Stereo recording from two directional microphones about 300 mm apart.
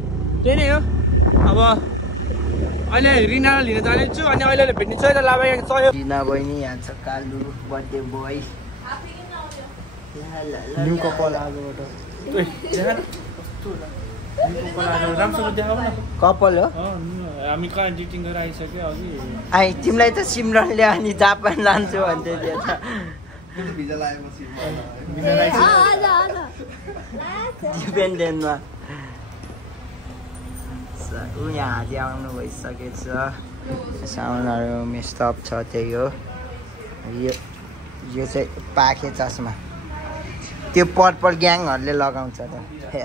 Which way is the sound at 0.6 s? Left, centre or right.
Centre.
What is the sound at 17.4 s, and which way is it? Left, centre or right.
Speech, centre.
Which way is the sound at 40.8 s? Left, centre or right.
Centre.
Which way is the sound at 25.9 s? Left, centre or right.
Centre.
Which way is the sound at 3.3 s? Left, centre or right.
Centre.